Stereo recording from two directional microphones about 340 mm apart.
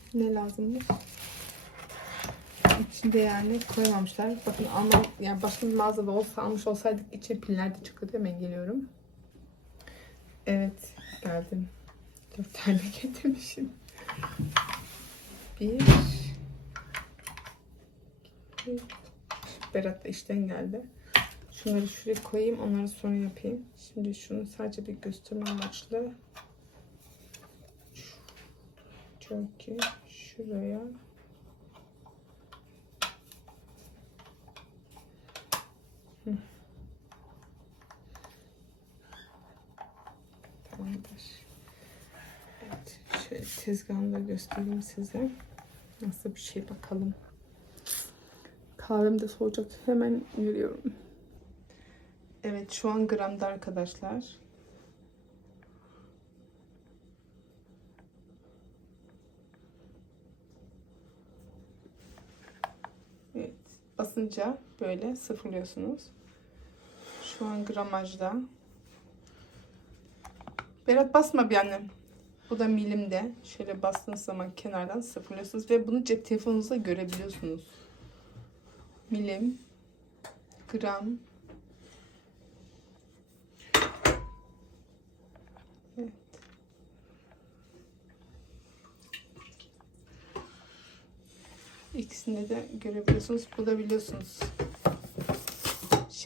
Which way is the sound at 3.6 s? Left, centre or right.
Right.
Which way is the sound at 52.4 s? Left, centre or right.
Centre.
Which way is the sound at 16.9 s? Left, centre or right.
Centre.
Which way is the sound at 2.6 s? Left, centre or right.
Right.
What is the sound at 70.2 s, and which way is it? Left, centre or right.
Computer keyboard, centre.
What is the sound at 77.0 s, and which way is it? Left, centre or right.
Speech, centre.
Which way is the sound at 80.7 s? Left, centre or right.
Centre.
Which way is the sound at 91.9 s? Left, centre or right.
Centre.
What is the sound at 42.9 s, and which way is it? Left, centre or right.
Speech, centre.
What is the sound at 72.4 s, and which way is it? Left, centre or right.
Speech, centre.